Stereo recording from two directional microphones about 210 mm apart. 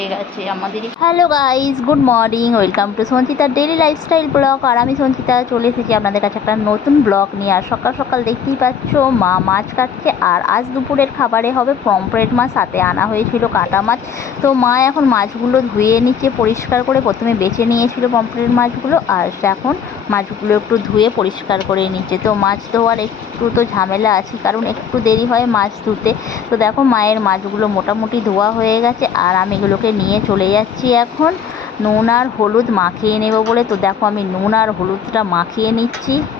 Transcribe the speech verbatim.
গেছে আমাদের। Hello guys, good morning, welcome to সঞ্চিতার daily lifestyle blog. আর আমি সঞ্চিতা চলে এসেছি আপনাদের কাছে একটা নতুন ব্লগ নিয়ে। আর সকাল সকাল দেখতেই পাচ্ছ মা মাছ কাটছে। আর আজ দুপুরের খাবারে হবে পমফ্রেট মাছ, সাথে আনা হয়েছিল কাটা মাছ। তো মা এখন মাছগুলো ধুয়ে নিচ্ছে পরিষ্কার করে। প্রথমে বেছে নিয়েছিল পমফ্রেট মাছগুলো, আর এখন মাছগুলো একটু ধুয়ে পরিষ্কার করে নিচ্ছে। তো মাছ ধোয়ার একটু তো ঝামেলা আছে, কারণ একটু দেরি হয় মাছ ধুতে। তো দেখো মায়ের মাছগুলো মোটামুটি ধোয়া হয়ে গেছে, আর আমি এগুলোকে নিয়ে চলে যাচ্ছি এখন নুন আর হলুদ মাখিয়ে নেব বলে। তো দেখো আমি নুন আর হলুদটা মাখিয়ে নিচ্ছি।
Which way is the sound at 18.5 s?
15° left (ahead or behind).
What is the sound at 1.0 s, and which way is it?
Speech, 20° left (ahead or behind).